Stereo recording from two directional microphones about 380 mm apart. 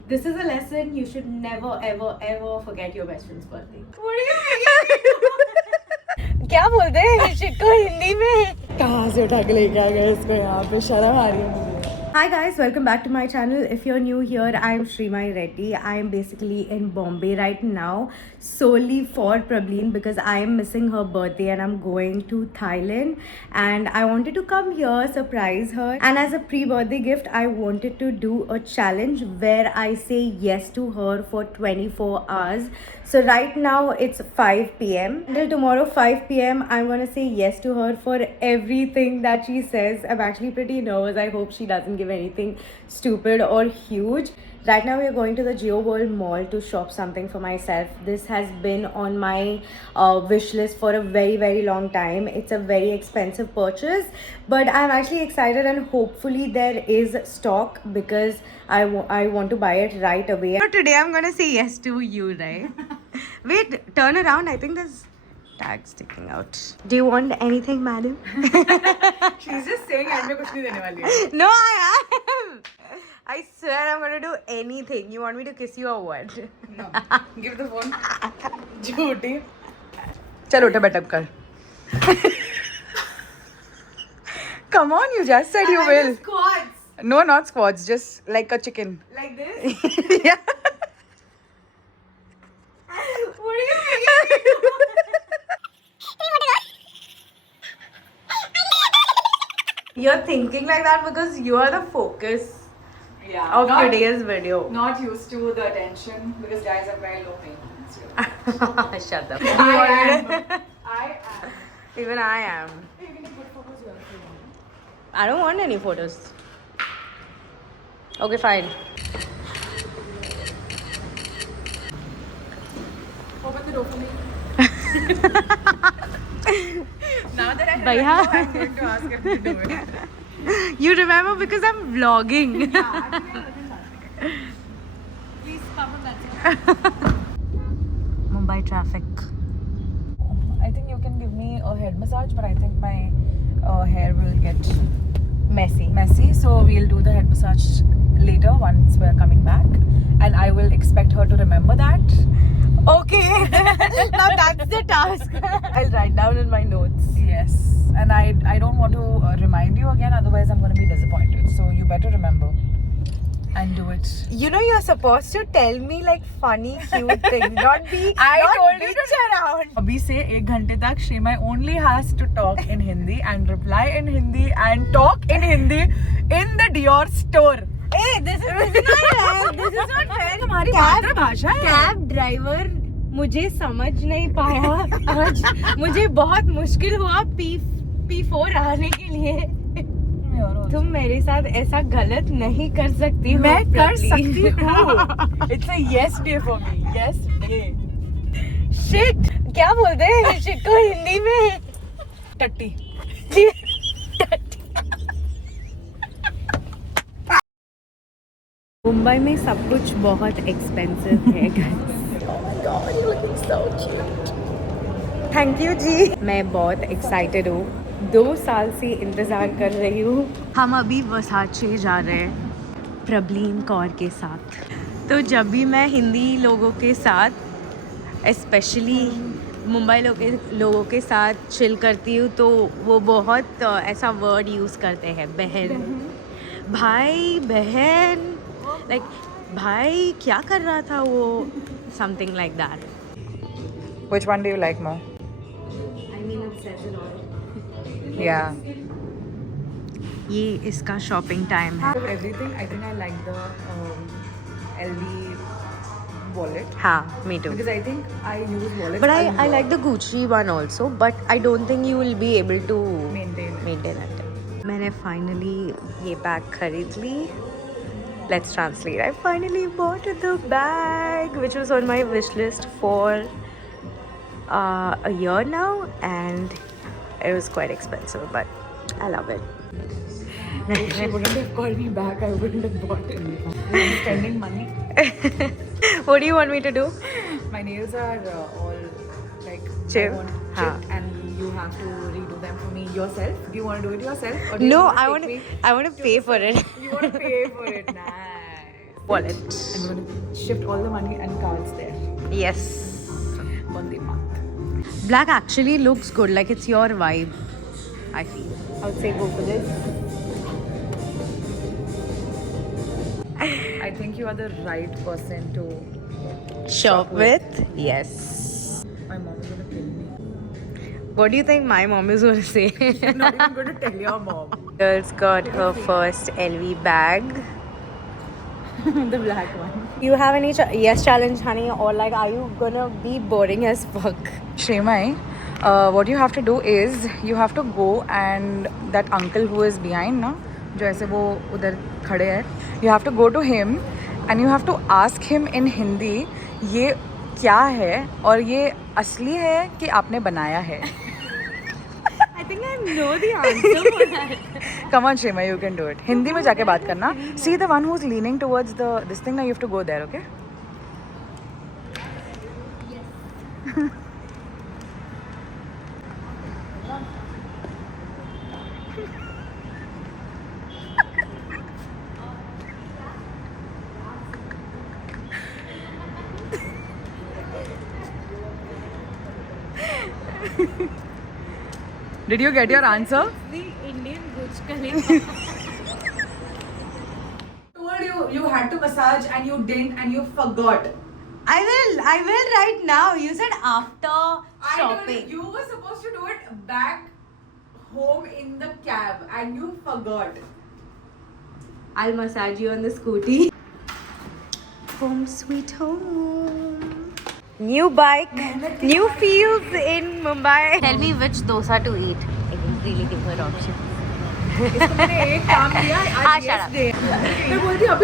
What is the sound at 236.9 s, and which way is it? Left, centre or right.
A woman's voice, right.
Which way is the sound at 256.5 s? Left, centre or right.
Centre.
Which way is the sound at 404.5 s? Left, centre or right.
Centre.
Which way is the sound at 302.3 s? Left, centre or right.
Centre.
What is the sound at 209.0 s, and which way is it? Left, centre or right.
Speech, centre.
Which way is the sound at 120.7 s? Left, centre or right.
Left.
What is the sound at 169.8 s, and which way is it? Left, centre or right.
Speech, right.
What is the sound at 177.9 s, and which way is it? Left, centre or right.
Speech, centre.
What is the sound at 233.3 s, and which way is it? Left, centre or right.
Speech, centre.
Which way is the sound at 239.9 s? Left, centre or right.
Centre.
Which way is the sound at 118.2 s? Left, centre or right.
Centre.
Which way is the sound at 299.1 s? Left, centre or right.
Centre.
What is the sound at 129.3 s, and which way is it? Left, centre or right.
Speech, centre.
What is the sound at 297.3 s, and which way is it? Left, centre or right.
Speech, centre.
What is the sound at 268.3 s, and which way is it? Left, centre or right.
A woman's voice, centre.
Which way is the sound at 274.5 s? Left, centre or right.
Centre.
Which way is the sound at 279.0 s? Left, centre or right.
Centre.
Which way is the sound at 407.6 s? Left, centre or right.
Centre.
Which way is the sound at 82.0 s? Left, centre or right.
Centre.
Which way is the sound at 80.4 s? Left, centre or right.
Centre.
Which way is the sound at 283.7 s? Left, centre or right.
Centre.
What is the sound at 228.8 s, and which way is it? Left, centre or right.
Speech, right.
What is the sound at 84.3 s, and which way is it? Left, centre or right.
A woman's voice, centre.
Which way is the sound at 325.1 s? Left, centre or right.
Centre.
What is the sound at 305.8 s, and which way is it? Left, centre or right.
Speech, right.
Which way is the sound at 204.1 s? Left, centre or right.
Centre.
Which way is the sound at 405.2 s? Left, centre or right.
Centre.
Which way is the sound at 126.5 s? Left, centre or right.
Centre.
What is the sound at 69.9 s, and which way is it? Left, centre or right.
A woman's voice, centre.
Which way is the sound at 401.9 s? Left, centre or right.
Centre.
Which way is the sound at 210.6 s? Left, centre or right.
Centre.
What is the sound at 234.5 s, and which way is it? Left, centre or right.
A woman's voice, right.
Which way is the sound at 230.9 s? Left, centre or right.
Centre.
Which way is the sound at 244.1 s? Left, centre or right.
Centre.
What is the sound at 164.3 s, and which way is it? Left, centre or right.
A woman's voice, centre.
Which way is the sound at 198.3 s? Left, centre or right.
Centre.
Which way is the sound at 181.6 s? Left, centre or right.
Centre.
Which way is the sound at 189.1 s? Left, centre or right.
Centre.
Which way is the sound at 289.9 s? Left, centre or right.
Centre.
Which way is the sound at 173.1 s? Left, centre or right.
Centre.